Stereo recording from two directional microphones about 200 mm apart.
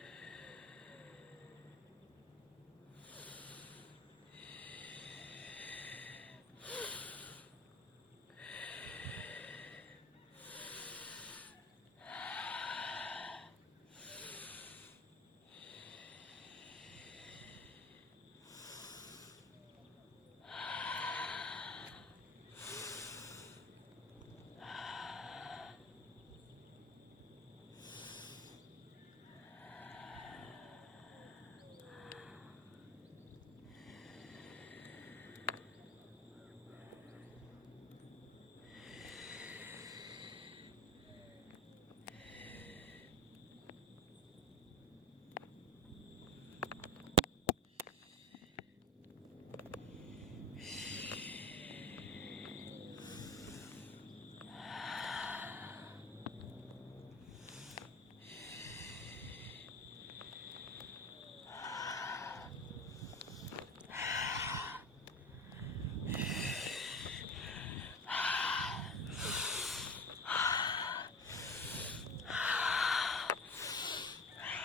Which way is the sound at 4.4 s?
10° left (ahead or behind).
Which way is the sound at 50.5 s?
Centre (ahead or behind).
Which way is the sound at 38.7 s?
Centre (ahead or behind).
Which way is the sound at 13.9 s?
5° left (ahead or behind).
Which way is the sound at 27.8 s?
25° left (ahead or behind).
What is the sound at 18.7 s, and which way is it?
Snort, 20° left (ahead or behind).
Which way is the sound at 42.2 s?
5° left (ahead or behind).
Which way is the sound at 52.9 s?
20° left (ahead or behind).